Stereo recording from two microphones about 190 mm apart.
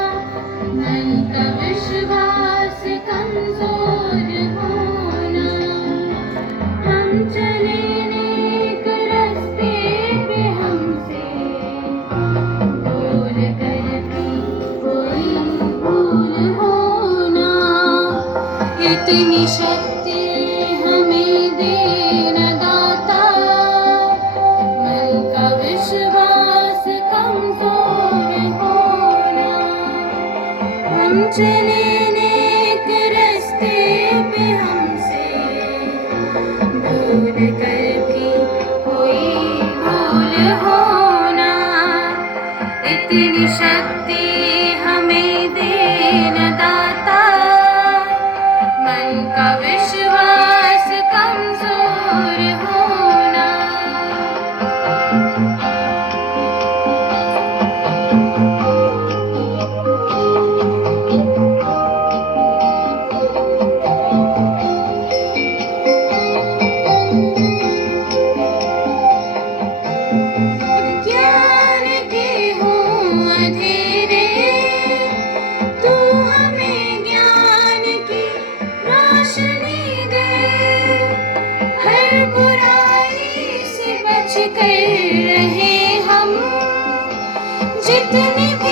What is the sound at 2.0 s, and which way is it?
Music, 55° right (ahead or behind).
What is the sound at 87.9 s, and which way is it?
Music, 45° right (ahead or behind).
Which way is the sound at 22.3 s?
50° right (ahead or behind).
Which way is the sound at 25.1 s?
50° right (ahead or behind).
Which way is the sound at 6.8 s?
65° right (ahead or behind).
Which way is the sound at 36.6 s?
65° right (ahead or behind).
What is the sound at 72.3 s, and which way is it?
Music, 55° right (ahead or behind).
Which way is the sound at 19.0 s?
35° right (ahead or behind).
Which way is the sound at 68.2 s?
30° right (ahead or behind).